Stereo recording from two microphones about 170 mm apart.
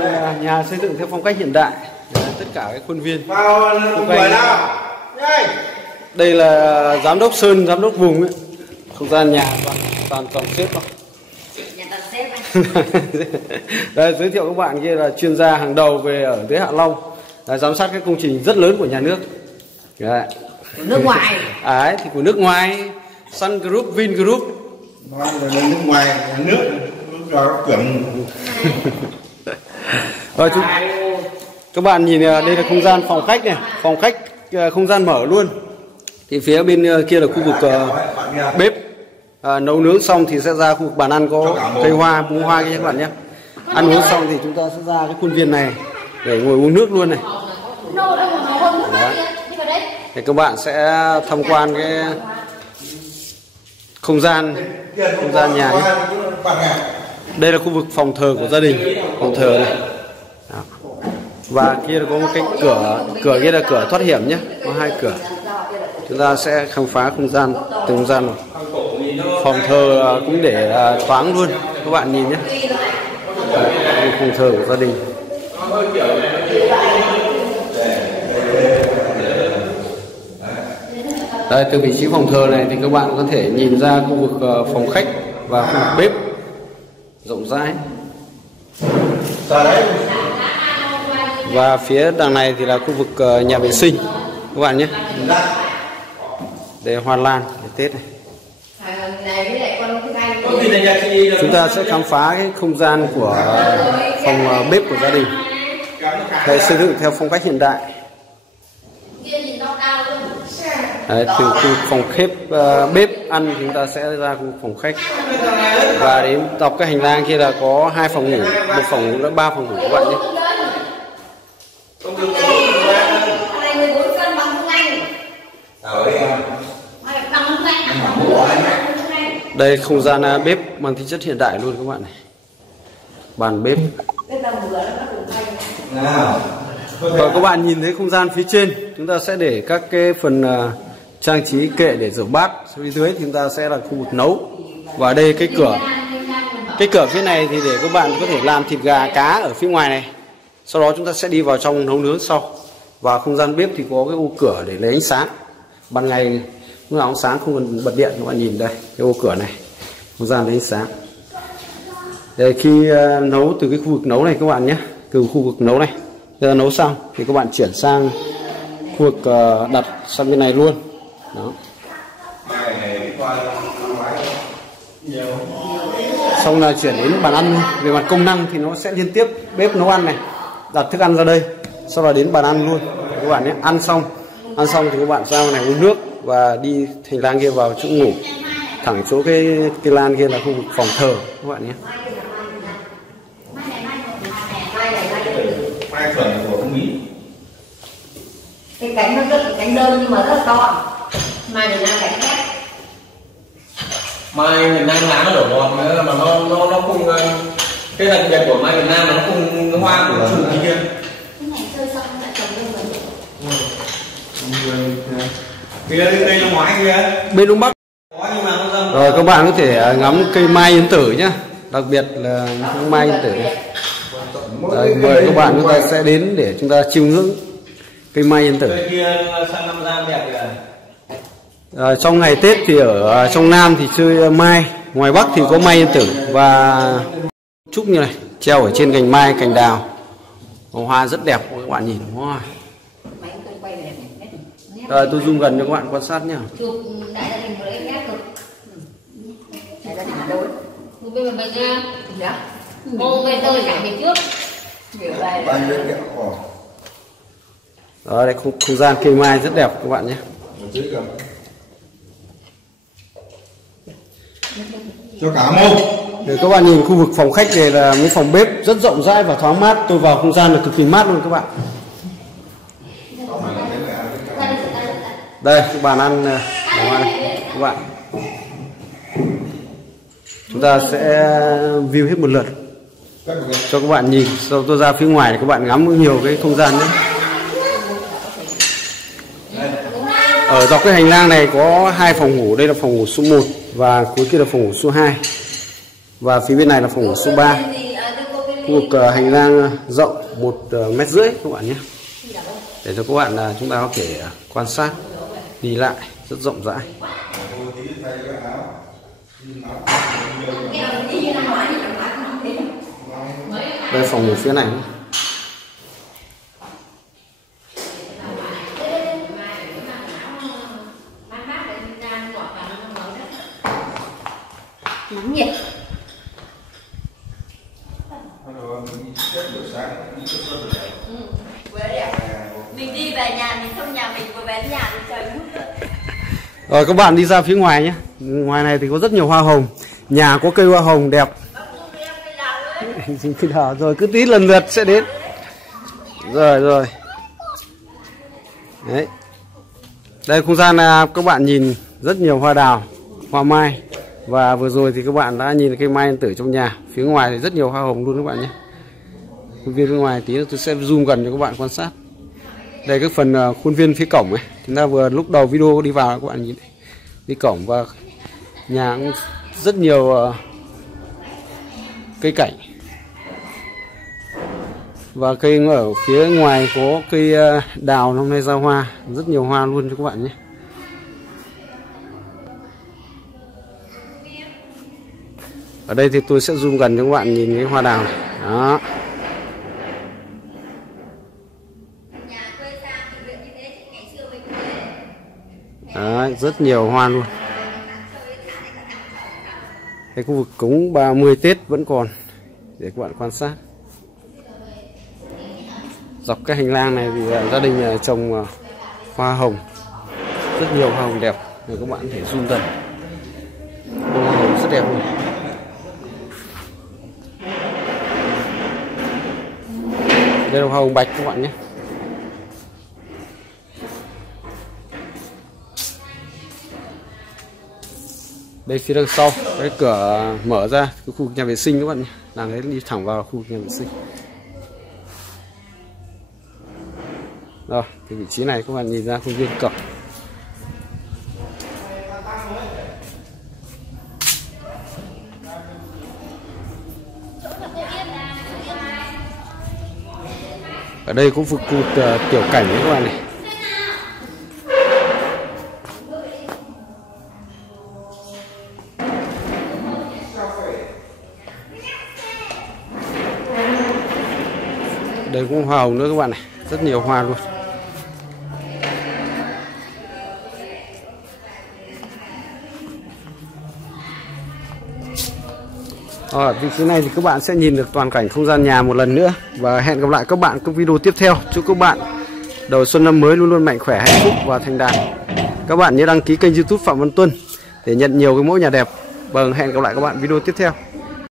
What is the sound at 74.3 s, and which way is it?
A man's voice, 15° left (ahead or behind).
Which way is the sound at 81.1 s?
10° left (ahead or behind).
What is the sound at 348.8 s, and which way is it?
Speech, centre (ahead or behind).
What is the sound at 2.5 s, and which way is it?
A man's voice, centre (ahead or behind).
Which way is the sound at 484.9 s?
40° right (ahead or behind).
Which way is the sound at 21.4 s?
5° left (ahead or behind).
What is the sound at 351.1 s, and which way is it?
A man's voice, centre (ahead or behind).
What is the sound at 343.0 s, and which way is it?
Speech, 15° left (ahead or behind).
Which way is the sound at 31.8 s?
Centre (ahead or behind).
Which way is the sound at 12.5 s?
5° left (ahead or behind).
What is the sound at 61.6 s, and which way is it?
Speech, 10° left (ahead or behind).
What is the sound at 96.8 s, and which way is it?
A man's voice, 5° left (ahead or behind).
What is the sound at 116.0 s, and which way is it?
A man's voice, 10° left (ahead or behind).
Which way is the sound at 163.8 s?
5° left (ahead or behind).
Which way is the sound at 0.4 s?
5° left (ahead or behind).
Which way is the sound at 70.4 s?
10° left (ahead or behind).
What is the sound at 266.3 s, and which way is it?
Speech, 20° left (ahead or behind).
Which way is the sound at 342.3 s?
5° right (ahead or behind).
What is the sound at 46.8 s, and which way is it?
Speech, 10° left (ahead or behind).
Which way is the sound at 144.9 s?
Centre (ahead or behind).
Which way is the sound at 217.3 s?
10° left (ahead or behind).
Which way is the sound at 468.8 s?
60° left (ahead or behind).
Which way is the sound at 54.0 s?
5° left (ahead or behind).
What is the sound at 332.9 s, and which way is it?
A woman's voice, centre (ahead or behind).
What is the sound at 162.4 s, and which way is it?
Speech, 10° left (ahead or behind).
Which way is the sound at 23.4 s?
Centre (ahead or behind).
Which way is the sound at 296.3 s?
20° left (ahead or behind).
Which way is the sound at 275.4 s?
15° left (ahead or behind).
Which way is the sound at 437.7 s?
15° left (ahead or behind).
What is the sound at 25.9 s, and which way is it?
A man's voice, 45° left (ahead or behind).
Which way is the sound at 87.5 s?
5° left (ahead or behind).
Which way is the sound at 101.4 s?
15° left (ahead or behind).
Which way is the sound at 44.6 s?
30° left (ahead or behind).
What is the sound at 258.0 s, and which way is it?
Speech, 15° left (ahead or behind).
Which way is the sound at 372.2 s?
5° left (ahead or behind).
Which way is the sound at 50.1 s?
Centre (ahead or behind).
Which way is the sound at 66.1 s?
Centre (ahead or behind).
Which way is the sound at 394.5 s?
55° right (ahead or behind).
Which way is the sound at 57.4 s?
10° left (ahead or behind).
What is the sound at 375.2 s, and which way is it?
Speech, 5° left (ahead or behind).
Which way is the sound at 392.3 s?
60° right (ahead or behind).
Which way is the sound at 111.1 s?
10° left (ahead or behind).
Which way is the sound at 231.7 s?
10° left (ahead or behind).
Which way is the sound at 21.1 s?
10° right (ahead or behind).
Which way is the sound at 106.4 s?
15° left (ahead or behind).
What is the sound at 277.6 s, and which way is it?
Speech, 15° left (ahead or behind).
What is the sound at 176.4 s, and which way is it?
A man's voice, 10° left (ahead or behind).